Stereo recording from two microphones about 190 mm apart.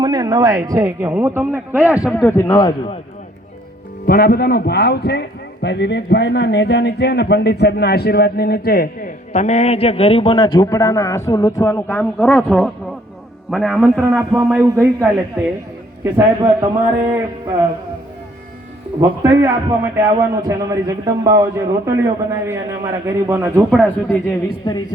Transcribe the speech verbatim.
મને નવાય છે કે હું તમને કયા શબ્દોથી નવાજું, પણ આ બધાનો ભાવ છે ભાઈ વિવેકભાઈના નેજા નીચે અને પંડિત સાહેબના આશીર્વાદની નીચે તમે જે ગરીબોના ઝૂંપડાના આંસુ લૂછવાનું કામ કરો છો. મને આમંત્રણ આપવામાં આવ્યું ગઈકાલે તે કે સાહેબ તમારે વક્તવ્ય આપવા માટે આવવાનું છે અને અમારી જગદંબાઓ જે રોટલીઓ બનાવી અને અમારા ગરીબોના ઝૂંપડા સુધી જે વિસ્તરી છે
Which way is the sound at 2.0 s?
5° left (ahead or behind).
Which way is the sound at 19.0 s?
15° right (ahead or behind).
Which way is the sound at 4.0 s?
55° left (ahead or behind).